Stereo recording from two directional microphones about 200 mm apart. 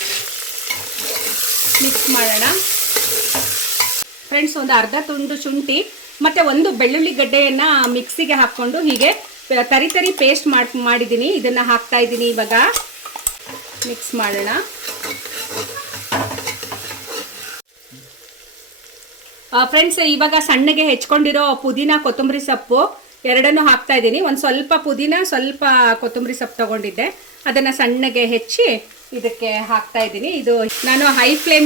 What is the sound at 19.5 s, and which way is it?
Speech, 25° right (ahead or behind).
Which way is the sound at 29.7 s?
40° right (ahead or behind).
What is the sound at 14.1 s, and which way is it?
Speech, 40° right (ahead or behind).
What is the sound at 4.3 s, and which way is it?
Speech, 25° right (ahead or behind).